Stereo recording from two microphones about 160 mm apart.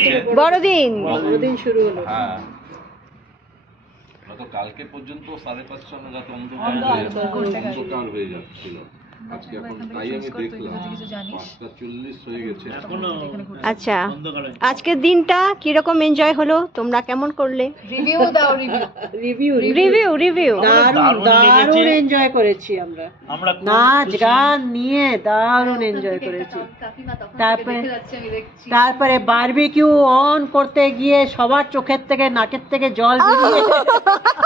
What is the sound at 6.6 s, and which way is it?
A man's voice, 65° right (ahead or behind).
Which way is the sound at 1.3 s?
70° right (ahead or behind).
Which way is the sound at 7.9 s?
75° right (ahead or behind).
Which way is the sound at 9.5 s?
90° right.